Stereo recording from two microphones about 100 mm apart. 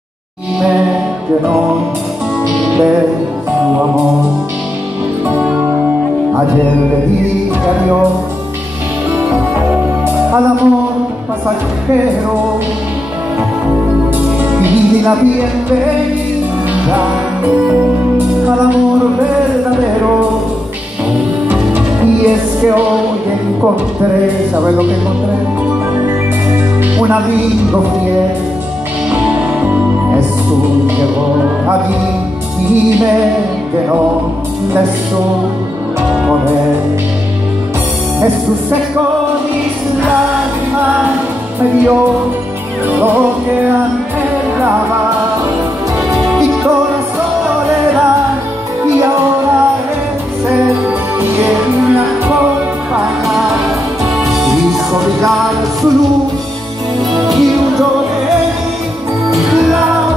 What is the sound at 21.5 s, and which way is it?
Music, 15° right (ahead or behind).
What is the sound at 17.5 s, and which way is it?
Music, 15° right (ahead or behind).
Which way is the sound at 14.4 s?
20° right (ahead or behind).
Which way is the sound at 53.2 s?
Centre (ahead or behind).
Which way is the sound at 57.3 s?
Centre (ahead or behind).